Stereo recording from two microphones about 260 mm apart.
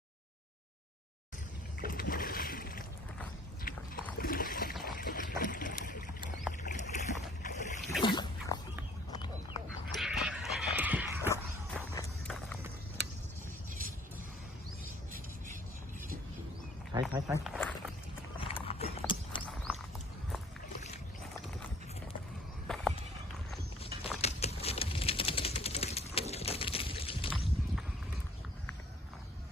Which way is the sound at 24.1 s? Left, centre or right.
Left.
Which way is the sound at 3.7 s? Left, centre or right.
Left.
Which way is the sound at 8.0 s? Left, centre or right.
Centre.